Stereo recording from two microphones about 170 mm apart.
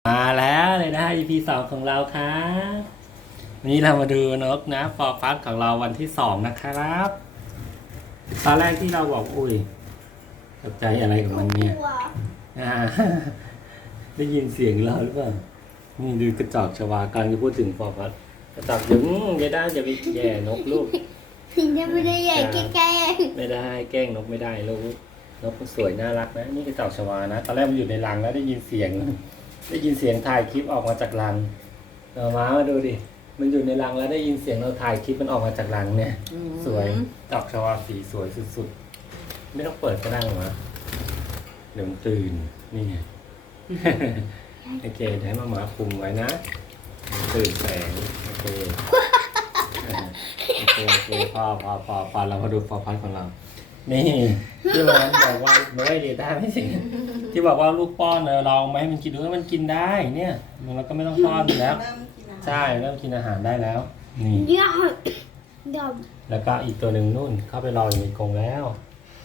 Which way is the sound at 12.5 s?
15° right (ahead or behind).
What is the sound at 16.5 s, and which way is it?
Speech, centre (ahead or behind).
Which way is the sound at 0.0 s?
Centre (ahead or behind).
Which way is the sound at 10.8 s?
15° right (ahead or behind).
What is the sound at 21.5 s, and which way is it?
A woman's voice, 20° right (ahead or behind).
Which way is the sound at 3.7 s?
Centre (ahead or behind).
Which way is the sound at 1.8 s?
25° right (ahead or behind).